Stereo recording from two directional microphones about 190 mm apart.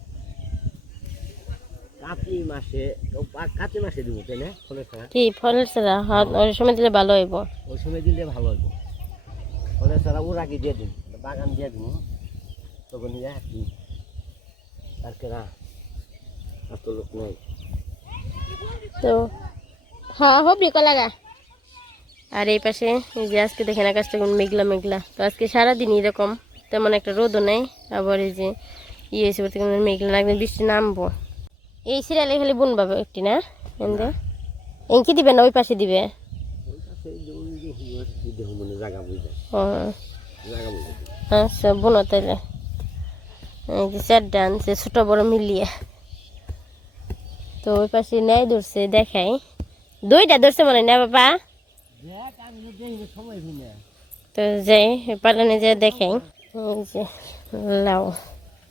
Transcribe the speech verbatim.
কাঁচি মাসে কাঁচি মাসে দিব তাই না ফলের ছাড়া কি ফলের ছাড়া হ্যাঁ ওই সময় দিলে ভালো হইব ওই সময় দিলে ভালো হইব ফলের ছাড়া ওর আগে দিয়ে দিন বাগান দিয়ে দিব তখন নিয়ে আসি আর কেরা এত লোক নেই তো হ্যাঁ হবে কলাগা আর এই পাশে এই যে আজকে দেখেন আকাশটা কেমন মেঘলা মেঘলা তো আজকে সারাদিন এরকম তেমন একটা রোদও নেই আবার এই যে ইয়ে এসে বলতে মেঘলা না একদিন বৃষ্টি নামবো এই সিরিয়ালে খালি বুন পাবে একটি না এঁকি দিবে না ওই পাশে দিবে আচ্ছা বুনো তাইলে এই যে চারটা আনছে ছোট বড় মিলিয়ে তো ওই পাশে ন্যায় ধরছে দেখাই দুইটা ধরছে মনে না বাবা তো যাই পালানে যা দেখাই লাউ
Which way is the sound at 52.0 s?
25° right (ahead or behind).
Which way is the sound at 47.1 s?
10° left (ahead or behind).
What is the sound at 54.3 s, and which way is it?
A woman's voice, centre (ahead or behind).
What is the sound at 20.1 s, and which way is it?
Speech, 25° left (ahead or behind).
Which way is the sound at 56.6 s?
15° left (ahead or behind).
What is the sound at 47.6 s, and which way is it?
Speech, 15° left (ahead or behind).